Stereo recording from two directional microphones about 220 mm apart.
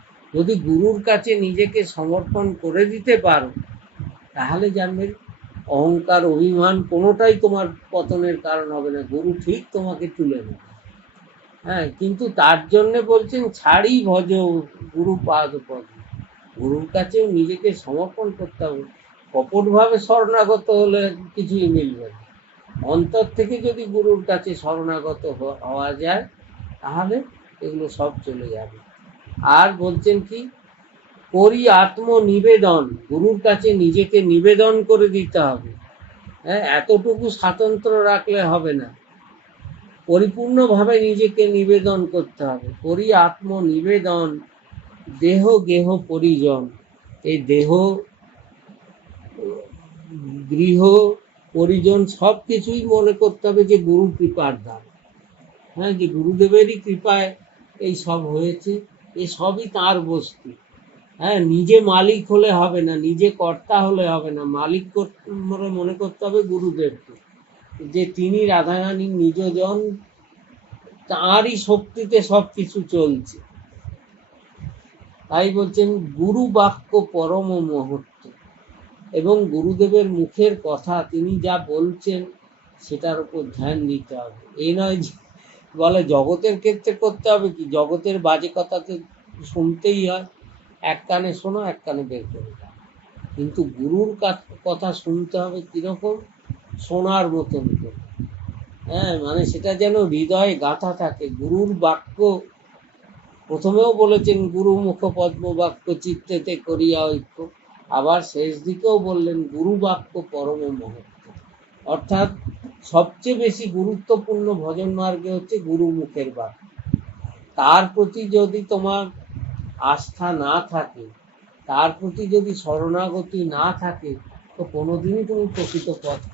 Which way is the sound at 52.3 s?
15° right (ahead or behind).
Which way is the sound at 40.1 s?
45° right (ahead or behind).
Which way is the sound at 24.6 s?
35° right (ahead or behind).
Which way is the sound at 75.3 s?
25° right (ahead or behind).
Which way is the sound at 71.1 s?
30° right (ahead or behind).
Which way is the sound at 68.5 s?
30° right (ahead or behind).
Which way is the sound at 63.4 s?
35° right (ahead or behind).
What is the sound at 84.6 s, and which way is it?
Speech, 30° right (ahead or behind).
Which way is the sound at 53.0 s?
45° right (ahead or behind).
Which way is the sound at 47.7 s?
25° right (ahead or behind).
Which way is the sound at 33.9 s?
45° right (ahead or behind).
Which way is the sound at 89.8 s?
25° right (ahead or behind).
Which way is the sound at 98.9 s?
25° right (ahead or behind).